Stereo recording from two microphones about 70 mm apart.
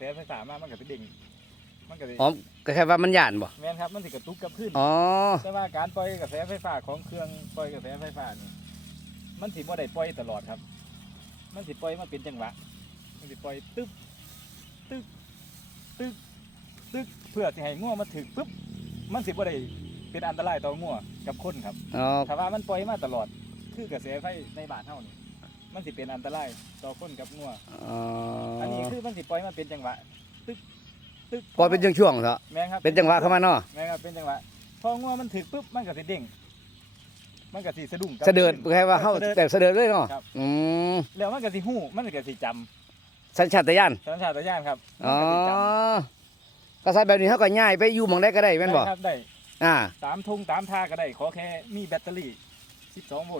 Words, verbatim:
แต่ไฟฟ้ามามันก็ไปดิ่งมันก็อ๋อแค่ว่ามันหย่านบ่แม่นครับมันสิกระตุกกระพื้นอ๋อแต่ว่าการปล่อยกระแสไฟฟ้าของเครื่องปล่อยกระแสไฟฟ้านี่มันสิบ่ได้ปล่อยตลอดครับมันสิปล่อยมาเป็นจังหวะมันสิปล่อยตึ๊บตึ๊บตึ๊บตึ๊บเพื่อสิให้งัวมาถึงปุ๊บมันสิบ่ได้เป็นอันตรายต่องัวกับคนครับถ้าว่ามันปล่อยมาตลอดคือกระแสไฟในบ้านเฮานี่มันสิเป็นอันตรายต่อคนกับงัวอันนี้คือมันสิปล่อยมาเป็นจังหวะตึ๊บตึ๊บปล่อยเป็นช่วงๆเหรอแม่ครับเป็นจังหวะเข้ามาเนาะแม่ครับเป็นจังหวะพองัวมันถึงปุ๊บมันก็สิเด้งมันก็สิสะดุ้งสะเดิดแค่ว่าเฮาแต่สะเดิดเลยเนาะอืมแล้วมันก็สิฮู้มันก็สิจำสัญชาตญาณสัญชาตญาณครับอ๋อก็ใช้แบบนี้เฮาก็ง่ายไปอยู่หม่องใดก็ได้แม่นบ่ครับได้อ่าตามทุ่งตามท่าก็ได้ขอแค่มีแบตเตอรี่สิบสองโวลต์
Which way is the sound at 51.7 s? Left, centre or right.
Left.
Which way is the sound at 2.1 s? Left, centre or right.
Left.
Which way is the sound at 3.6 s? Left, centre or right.
Left.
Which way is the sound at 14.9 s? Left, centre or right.
Left.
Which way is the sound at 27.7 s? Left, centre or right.
Left.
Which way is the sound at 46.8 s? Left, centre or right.
Left.